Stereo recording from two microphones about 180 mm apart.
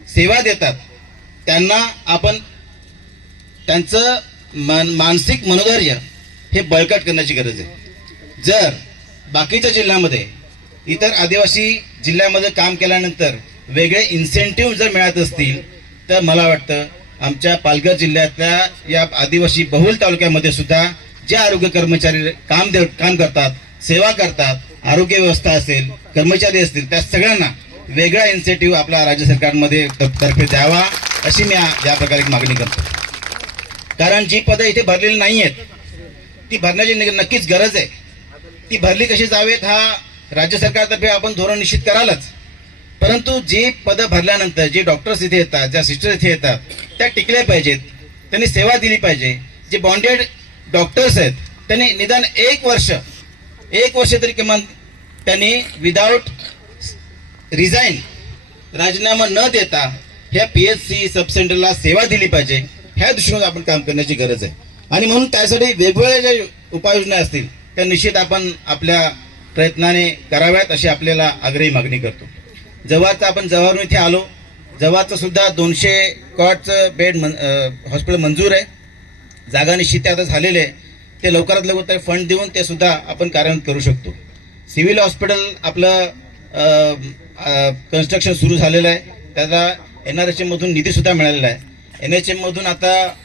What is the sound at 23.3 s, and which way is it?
A man's voice, 55° right (ahead or behind).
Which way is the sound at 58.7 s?
35° right (ahead or behind).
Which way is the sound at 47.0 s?
55° right (ahead or behind).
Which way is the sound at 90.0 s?
40° right (ahead or behind).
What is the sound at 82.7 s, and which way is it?
A man's voice, 45° right (ahead or behind).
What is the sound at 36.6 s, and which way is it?
A man's voice, 50° right (ahead or behind).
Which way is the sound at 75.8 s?
70° right (ahead or behind).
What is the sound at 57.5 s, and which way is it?
Speech, 45° right (ahead or behind).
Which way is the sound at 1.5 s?
45° right (ahead or behind).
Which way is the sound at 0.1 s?
55° right (ahead or behind).